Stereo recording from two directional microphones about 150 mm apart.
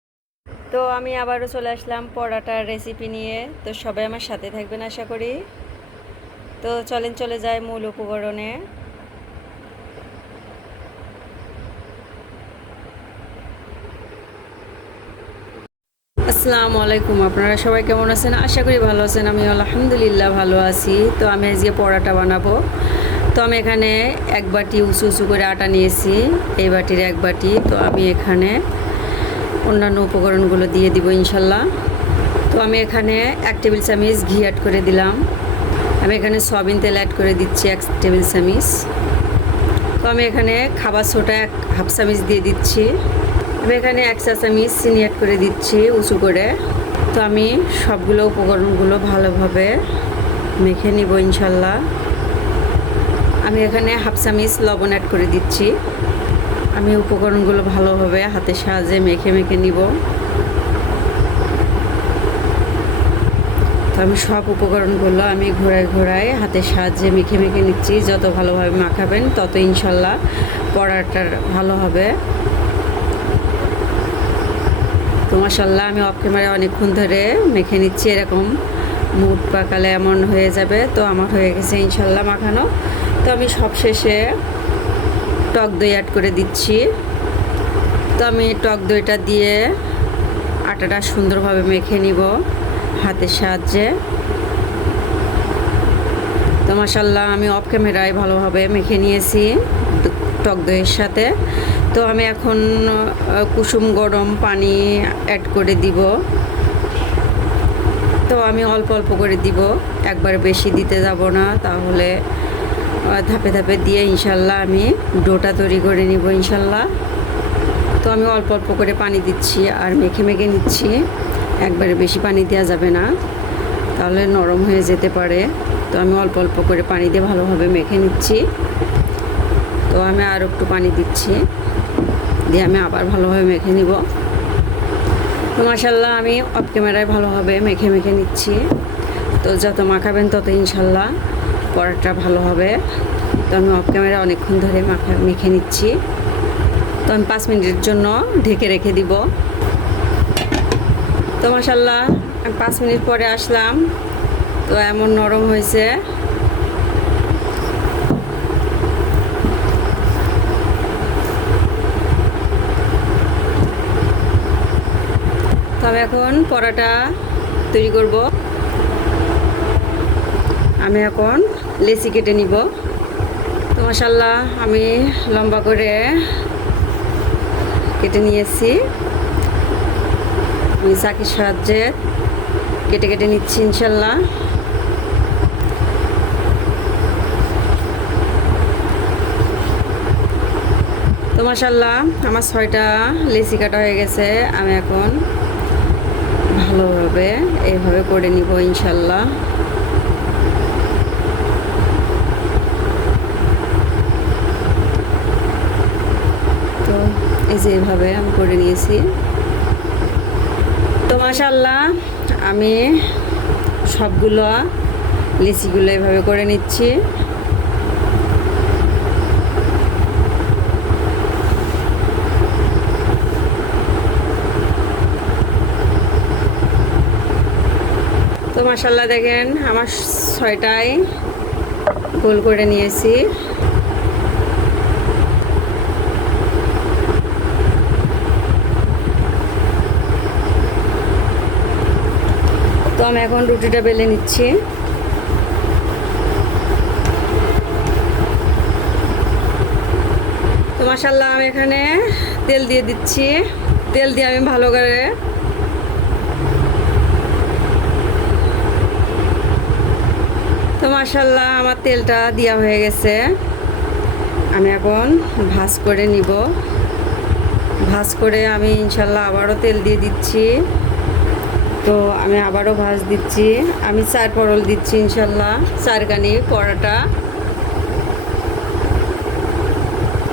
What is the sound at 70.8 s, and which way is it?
Speech, 85° left.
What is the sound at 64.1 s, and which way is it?
Speech, 80° left.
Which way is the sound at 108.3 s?
90° left.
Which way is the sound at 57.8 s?
90° left.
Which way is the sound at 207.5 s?
80° left.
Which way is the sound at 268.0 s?
90° left.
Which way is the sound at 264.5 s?
70° left (ahead or behind).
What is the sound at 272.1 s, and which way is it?
Speech, 55° left (ahead or behind).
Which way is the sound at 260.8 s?
90° left.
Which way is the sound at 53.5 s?
90° left.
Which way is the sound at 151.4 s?
90° left.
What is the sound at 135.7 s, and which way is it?
Speech, 90° left.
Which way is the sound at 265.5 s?
85° left.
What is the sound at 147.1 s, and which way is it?
Speech, 90° left.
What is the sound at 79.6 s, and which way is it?
Speech, 90° left.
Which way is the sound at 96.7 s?
90° left.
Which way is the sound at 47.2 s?
90° left.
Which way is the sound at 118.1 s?
90° left.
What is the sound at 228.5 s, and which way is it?
Speech, 90° left.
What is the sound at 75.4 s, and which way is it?
Speech, 90° left.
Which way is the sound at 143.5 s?
90° left.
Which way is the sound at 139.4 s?
90° left.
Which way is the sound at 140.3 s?
90° left.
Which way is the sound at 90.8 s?
90° left.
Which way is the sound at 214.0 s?
70° left (ahead or behind).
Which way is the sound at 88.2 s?
90° left.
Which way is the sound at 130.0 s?
90° left.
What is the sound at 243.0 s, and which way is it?
Speech, 60° left (ahead or behind).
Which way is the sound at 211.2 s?
85° left.